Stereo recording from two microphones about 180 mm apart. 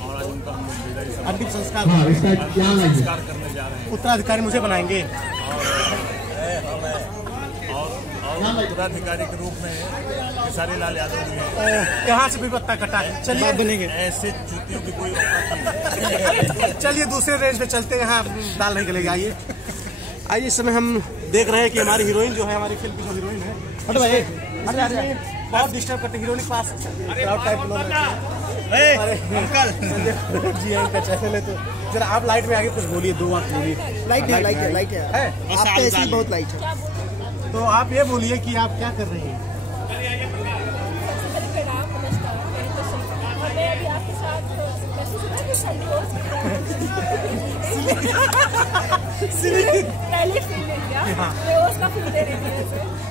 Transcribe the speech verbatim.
अंतिम संस्कार संस्कार करने जा रहे हैं। उत्तराधिकारी मुझे बनाएंगे और उत्तराधिकारी के रूप में खेसारी लाल यादव जी हैं। यहाँ से भी पत्ता कटा है। चलिए बनेंगे ऐसे चुतियों की कोई औकात नहीं। चलिए दूसरे रेंज पे चलते हैं। यहाँ दाल नहीं गलेगी। आइए आइए इस समय हम देख रहे हैं कि हमारी हीरोइन जो है, हमारी फिल्म की जो हीरोइन है, हट भाई अरे अरे बहुत डिस्टर्ब करते हीरोइन के पास क्राउड टाइप लोग रहते हैं। जी का चैनल है तो जरा आप लाइट में आगे कुछ बोलिए। दो बात बोलिए। लाइट है लाइट है लाइट है आप पे ऐसी बहुत लाइट है। तो आप ये बोलिए कि आप क्या कर रहे हैं। पहली फील्ड है क्या? मैं उसका फील्ड दे रही थी।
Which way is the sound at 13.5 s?
55° right (ahead or behind).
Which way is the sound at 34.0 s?
40° left (ahead or behind).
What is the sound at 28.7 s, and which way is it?
A man's voice, 65° right (ahead or behind).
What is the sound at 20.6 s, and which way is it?
A man's voice, 20° right (ahead or behind).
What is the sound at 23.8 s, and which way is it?
Speech, 45° left (ahead or behind).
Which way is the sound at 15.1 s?
10° right (ahead or behind).